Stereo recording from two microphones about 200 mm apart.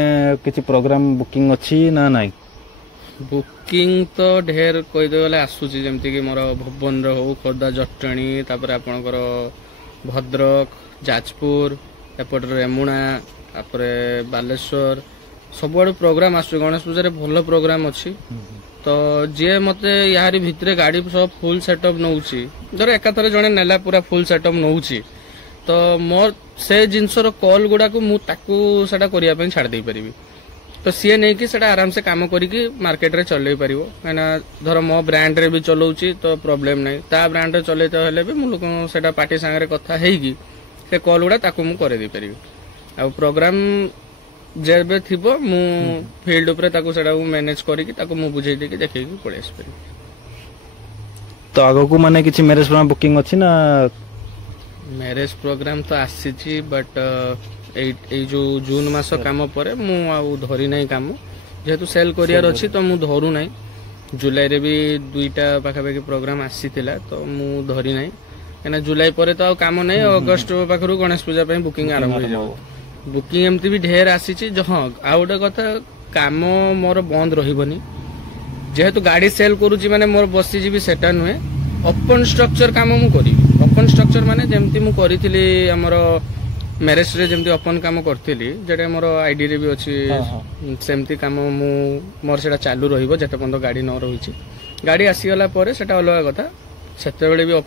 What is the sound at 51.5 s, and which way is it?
A man's voice, 40° left (ahead or behind).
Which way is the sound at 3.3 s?
60° left (ahead or behind).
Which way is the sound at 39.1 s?
55° left (ahead or behind).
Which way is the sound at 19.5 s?
60° left (ahead or behind).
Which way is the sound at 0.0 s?
50° left (ahead or behind).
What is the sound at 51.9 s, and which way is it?
Speech, 50° left (ahead or behind).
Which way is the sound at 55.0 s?
55° left (ahead or behind).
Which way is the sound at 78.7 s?
60° left (ahead or behind).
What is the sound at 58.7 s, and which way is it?
Speech, 65° left (ahead or behind).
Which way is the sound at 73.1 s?
55° left (ahead or behind).